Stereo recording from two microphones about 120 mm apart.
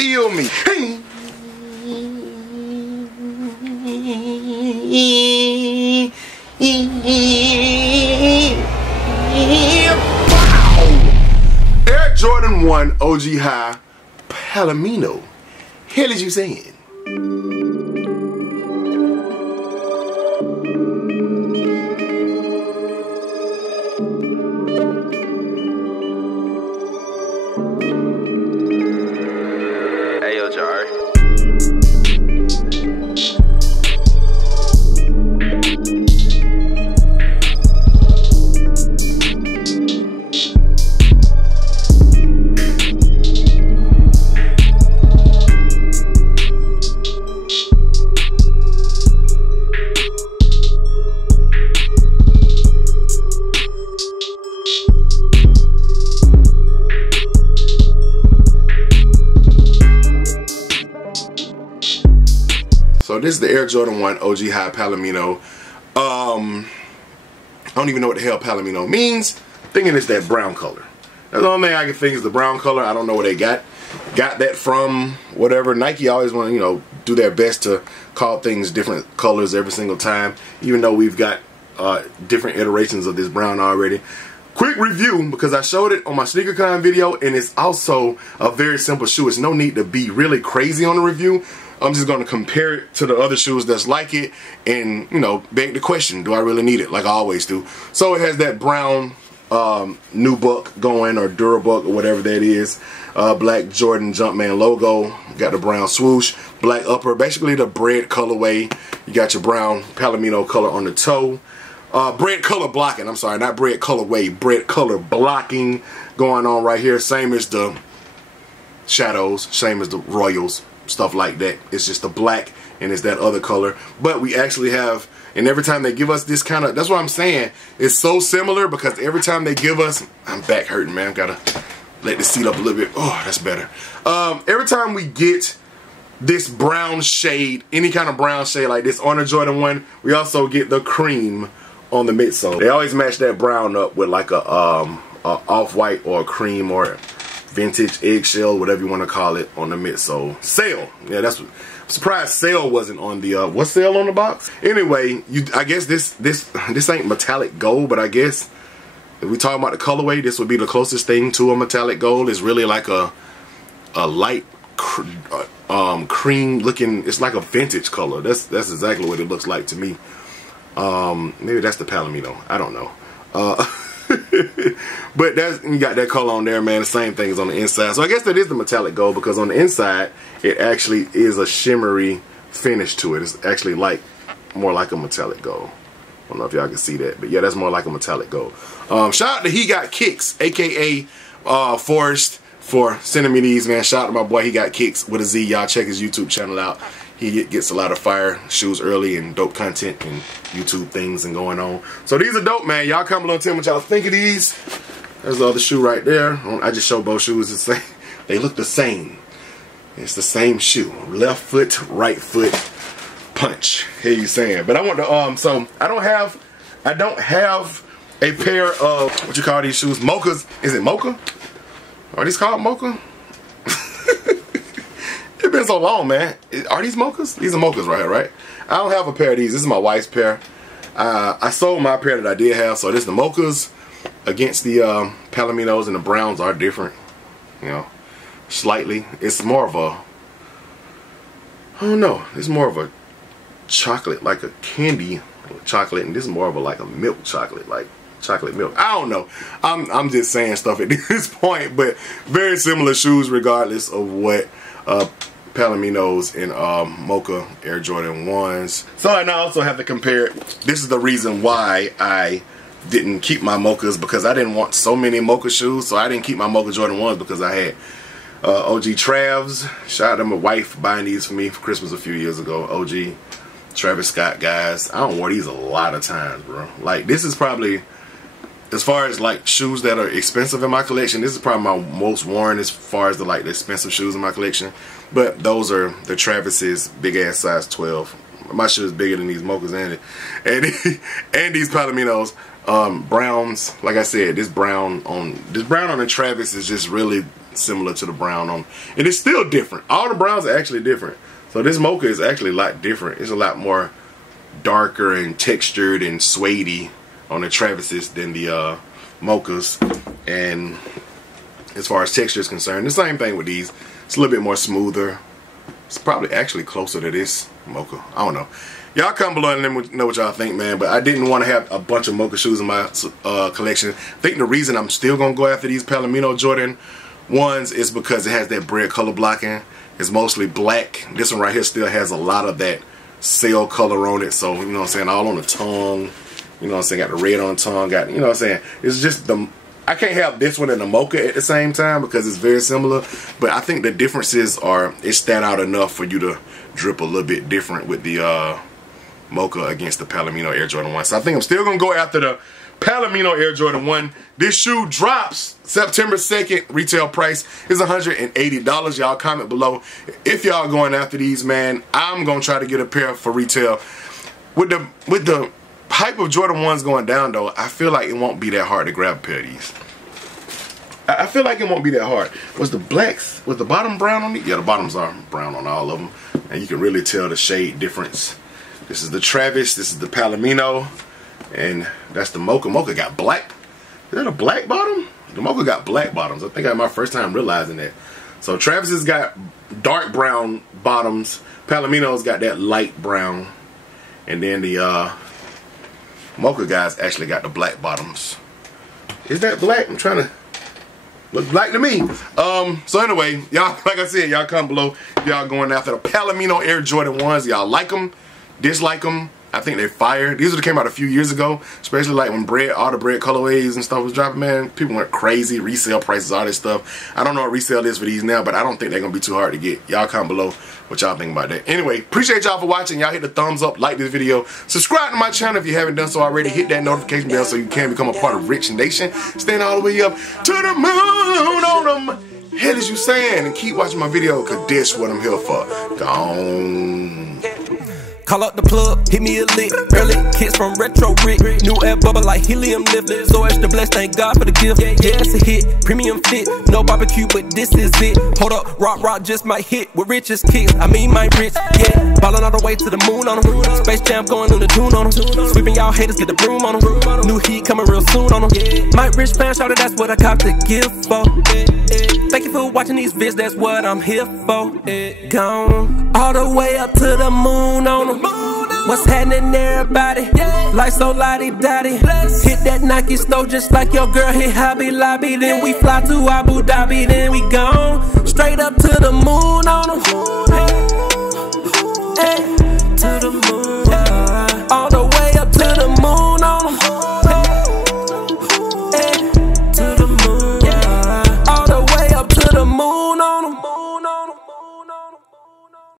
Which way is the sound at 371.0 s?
5° right (ahead or behind).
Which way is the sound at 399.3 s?
15° left (ahead or behind).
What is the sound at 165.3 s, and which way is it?
Speech, centre (ahead or behind).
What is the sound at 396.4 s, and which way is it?
Speech, centre (ahead or behind).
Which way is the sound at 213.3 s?
5° right (ahead or behind).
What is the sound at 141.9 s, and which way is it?
Speech, 10° left (ahead or behind).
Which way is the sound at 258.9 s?
15° right (ahead or behind).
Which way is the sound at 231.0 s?
Centre (ahead or behind).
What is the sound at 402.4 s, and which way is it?
Speech, centre (ahead or behind).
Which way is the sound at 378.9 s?
5° left (ahead or behind).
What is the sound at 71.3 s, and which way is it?
Speech, 10° left (ahead or behind).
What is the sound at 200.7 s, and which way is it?
Speech, 10° left (ahead or behind).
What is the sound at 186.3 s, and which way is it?
Speech, 10° left (ahead or behind).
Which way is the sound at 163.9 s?
Centre (ahead or behind).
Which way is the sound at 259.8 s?
10° right (ahead or behind).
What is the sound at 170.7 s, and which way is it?
Speech, 20° left (ahead or behind).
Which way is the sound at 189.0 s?
Centre (ahead or behind).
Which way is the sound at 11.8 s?
5° left (ahead or behind).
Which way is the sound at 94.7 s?
5° right (ahead or behind).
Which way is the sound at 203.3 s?
25° left (ahead or behind).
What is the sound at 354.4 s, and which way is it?
Speech, 5° right (ahead or behind).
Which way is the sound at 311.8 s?
5° left (ahead or behind).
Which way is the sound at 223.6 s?
Centre (ahead or behind).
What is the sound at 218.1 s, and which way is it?
Speech, 5° left (ahead or behind).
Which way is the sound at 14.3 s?
Centre (ahead or behind).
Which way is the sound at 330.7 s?
Centre (ahead or behind).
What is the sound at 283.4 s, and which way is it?
Speech, 5° left (ahead or behind).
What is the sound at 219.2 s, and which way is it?
Speech, centre (ahead or behind).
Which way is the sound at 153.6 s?
5° right (ahead or behind).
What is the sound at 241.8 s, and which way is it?
Speech, 10° left (ahead or behind).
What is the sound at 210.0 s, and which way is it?
Speech, centre (ahead or behind).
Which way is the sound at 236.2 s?
5° left (ahead or behind).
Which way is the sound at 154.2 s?
10° left (ahead or behind).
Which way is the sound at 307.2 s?
5° left (ahead or behind).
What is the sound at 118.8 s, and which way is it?
Speech, 5° left (ahead or behind).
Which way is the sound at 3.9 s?
Centre (ahead or behind).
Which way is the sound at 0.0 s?
Centre (ahead or behind).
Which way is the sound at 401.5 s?
15° left (ahead or behind).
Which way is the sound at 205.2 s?
5° left (ahead or behind).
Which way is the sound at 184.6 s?
10° left (ahead or behind).